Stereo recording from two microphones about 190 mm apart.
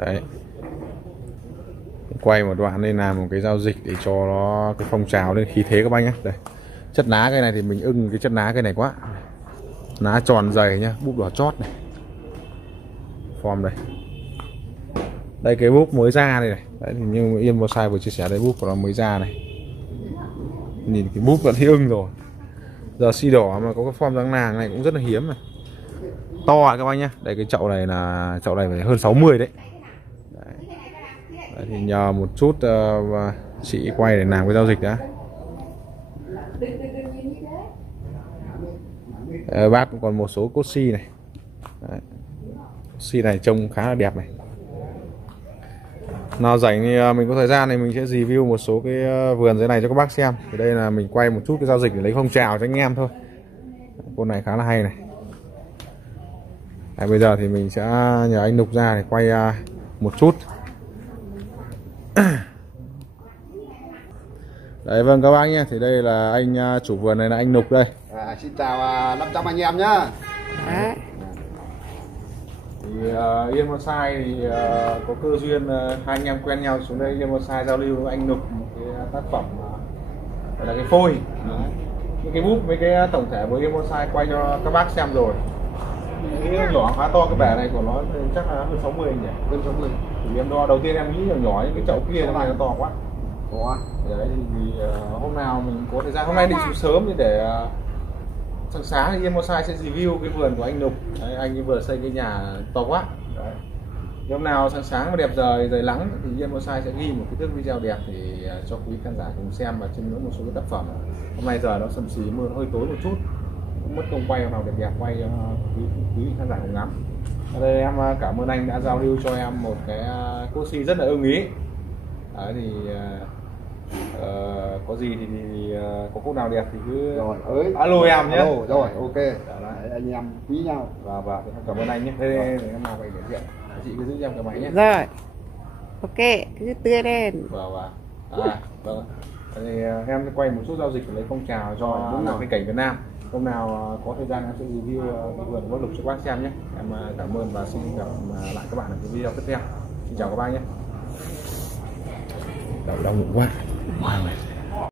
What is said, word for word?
Đấy, quay một đoạn đây làm một cái giao dịch để cho nó cái phong trào lên khí thế các bác nhé. Đây, chất ná cây này thì mình ưng cái chất ná cây này quá, ná tròn dày nhá, búp đỏ chót này, form đây. Đây cái búp mới ra đây này. Đấy, thì như Yên Bonsai vừa chia sẻ đây, búp của nó mới ra này, nhìn cái búp đã thấy ưng rồi. Giờ xi đỏ mà có cái form dáng nàng này cũng rất là hiếm này, to các bác nhá. Đây cái chậu này là chậu này phải hơn sáu mươi đấy. Đấy. Đấy, thì nhờ một chút uh, chị quay để làm cái giao dịch đã. Đấy, bác cũng còn một số cốt xi này. Đấy. Xi này trông khá là đẹp này. Nào rảnh thì mình có thời gian này mình sẽ review một số cái vườn dưới này cho các bác xem. Thì đây là mình quay một chút cái giao dịch để lấy phong trào cho anh em thôi. Con này khá là hay này. Đấy, bây giờ thì mình sẽ nhờ anh Nục ra để quay một chút. Đấy, vâng các bác nhé, thì đây là anh chủ vườn này là anh Nục đây. À, xin chào năm trăm anh em nhá. Đấy. Thì uh, Yên Bonsai thì uh, có cơ duyên uh, hai anh em quen nhau xuống đây Yên Bonsai giao lưu với anh Nục một cái tác phẩm uh, là cái phôi. Đấy. Những cái búp với cái tổng thể với Yên Bonsai quay cho các bác xem rồi. Cái nhỏ khá to, cái bể này của nó chắc là hơn sáu mươi nhỉ, hơn sáu mươi. Thì em đo đầu tiên em nghĩ là nhỏ, những cái chậu kia nó nó to quá. Có. Đấy thì uh, hôm nào mình có thời gian, hôm nay định xuống sớm để uh, sáng sáng thì Yên Bonsai sẽ review cái vườn của anh Nục. Đấy, anh ấy vừa xây cái nhà to quá. Đấy. Hôm nào sáng sáng và đẹp trời trời nắng thì Yên Bonsai sẽ ghi một cái thước video đẹp thì uh, cho quý khán giả cùng xem và chiêm ngưỡng một số cái tác phẩm. Hôm nay giờ nó sầm xì mưa nó hơi tối một chút, cũng mất công quay nào đẹp đẹp quay cho uh, quý, quý khán giả cùng ngắm. Ở đây em uh, cảm ơn anh đã giao lưu cho em một cái uh, cốt xi rất là ưng ý. Đấy thì uh, Uh, có gì thì, thì uh, có cốt nào đẹp thì cứ rồi ới alo em nhé. Alo, rồi ok. Đấy, anh em quý nhau. Và và cảm ơn anh nhé. Đây để em nào vậy để diện. Chị cứ giữ em cái máy nhé. Rồi. Ok, cứ tươi lên. Vâng vâng. À, vâng. Thì uh, em sẽ quay một chút giao dịch để lấy phong trào cho rồi, làm cái cảnh Việt Nam. Hôm nào uh, có thời gian em sẽ review uh, cái vườn Bất Lục cho các bác xem nhé. Em uh, cảm ơn và xin gặp uh, lại các bạn ở cái video tiếp theo. Xin chào các bác nhé. Đau đau bụng quá. Wow.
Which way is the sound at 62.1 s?
Centre (ahead or behind).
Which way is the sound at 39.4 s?
Centre (ahead or behind).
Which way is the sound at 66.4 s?
25° left (ahead or behind).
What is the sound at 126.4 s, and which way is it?
Speech, 15° left (ahead or behind).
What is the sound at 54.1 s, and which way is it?
Speech, 15° left (ahead or behind).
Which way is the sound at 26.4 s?
Centre (ahead or behind).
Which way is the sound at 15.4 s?
15° left (ahead or behind).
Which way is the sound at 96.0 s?
15° left (ahead or behind).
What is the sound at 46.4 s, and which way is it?
Speech, centre (ahead or behind).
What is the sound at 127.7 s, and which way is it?
Speech, 10° left (ahead or behind).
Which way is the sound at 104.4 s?
15° left (ahead or behind).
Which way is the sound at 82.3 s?
15° left (ahead or behind).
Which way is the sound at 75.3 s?
15° left (ahead or behind).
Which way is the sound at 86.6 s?
10° left (ahead or behind).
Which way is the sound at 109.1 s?
20° left (ahead or behind).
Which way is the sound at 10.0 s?
15° left (ahead or behind).